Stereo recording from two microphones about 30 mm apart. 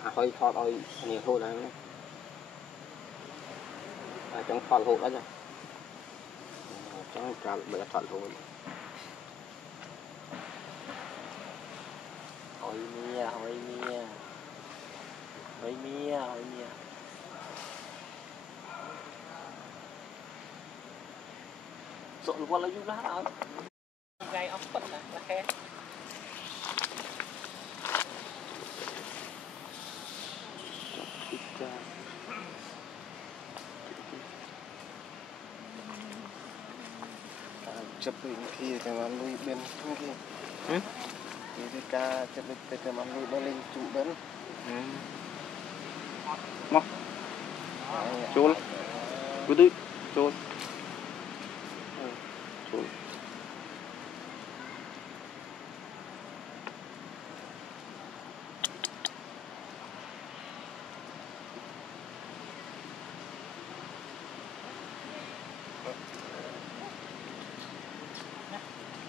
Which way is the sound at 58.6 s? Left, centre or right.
Left.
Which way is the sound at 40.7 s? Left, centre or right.
Right.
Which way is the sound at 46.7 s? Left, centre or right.
Left.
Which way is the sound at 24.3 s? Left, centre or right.
Right.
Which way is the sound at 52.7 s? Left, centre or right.
Left.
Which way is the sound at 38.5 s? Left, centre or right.
Right.